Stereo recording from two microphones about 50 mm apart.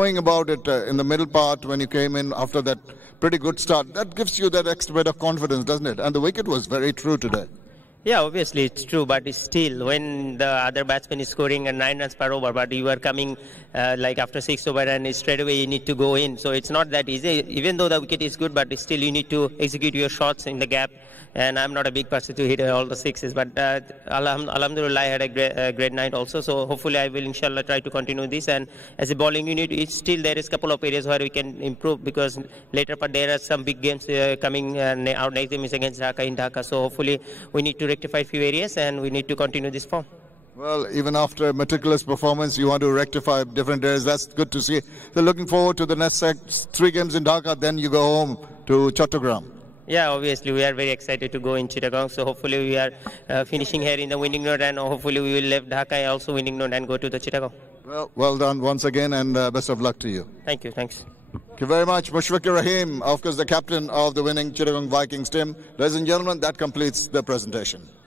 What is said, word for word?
Knowing about it uh, in the middle part when you came in after that pretty good start, that gives you that extra bit of confidence, doesn't it? And the wicket was very true today. Yeah, obviously it's true, but it's still when the other batsman is scoring a nine runs per over, but you are coming uh, like after six over and straight away you need to go in. So it's not that easy. Even though the wicket is good, but still you need to execute your shots in the gap. And I'm not a big person to hit all the sixes, but uh, Alhamdulillah, I had a great, uh, great night also. So hopefully I will inshallah try to continue this. And as a bowling unit, it's still there is a couple of areas where we can improve, because later part there are some big games uh, coming. Uh, our next game is against Dhaka in Dhaka. So hopefully we need to rectify a few areas and we need to continue this form. Well, even after a meticulous performance, you want to rectify different areas. That's good to see. So looking forward to the next three games in Dhaka, then you go home to Chattogram. Yeah, obviously we are very excited to go in Chittagong. So hopefully we are uh, finishing here in the winning note, and hopefully we will leave Dhaka also winning note and go to the Chittagong. Well, well done once again, and uh, best of luck to you. Thank you. Thanks. Thank you very much. Mushfiqur Rahim, of course, the captain of the winning Chittagong Vikings team. Ladies and gentlemen, that completes the presentation.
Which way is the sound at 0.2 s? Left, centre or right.
Left.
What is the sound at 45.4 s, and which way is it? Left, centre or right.
A man's voice, left.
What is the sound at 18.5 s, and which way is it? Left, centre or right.
A man's voice, left.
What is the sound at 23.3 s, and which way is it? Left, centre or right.
A man's voice, left.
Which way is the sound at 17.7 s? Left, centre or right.
Left.